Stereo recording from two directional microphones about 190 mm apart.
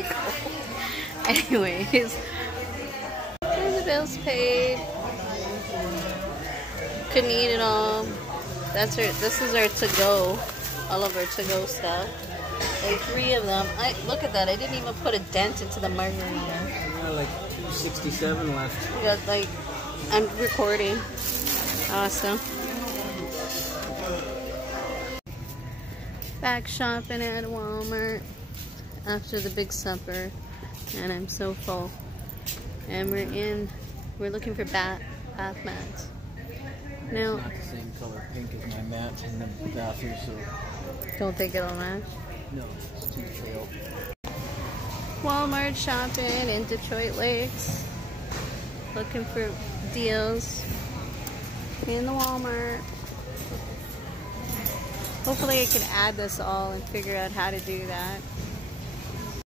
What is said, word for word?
Anyways, there's the bills paid. Couldn't eat it all. That's our. This is our to-go. All of our to-go stuff. Like three of them. I look at that. I didn't even put a dent into the margarita. We got like two sixty-seven left. We got like. I'm recording. Awesome. Back shopping at Walmart after the big supper, and I'm so full. And we're in. We're looking for bath bath mats. Now. It's not the same color pink as my mat in the bathroom, so. Don't think it'll match. No, it's too pale. Walmart shopping in Detroit Lakes. Looking for deals in the Walmart. Hopefully I can add this all and figure out how to do that.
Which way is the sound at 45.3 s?
5° left (ahead or behind).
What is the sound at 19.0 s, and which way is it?
Speech, 10° left (ahead or behind).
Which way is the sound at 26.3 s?
5° left (ahead or behind).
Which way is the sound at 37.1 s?
10° left (ahead or behind).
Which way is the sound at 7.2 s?
Centre (ahead or behind).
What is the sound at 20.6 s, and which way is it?
Speech, 5° left (ahead or behind).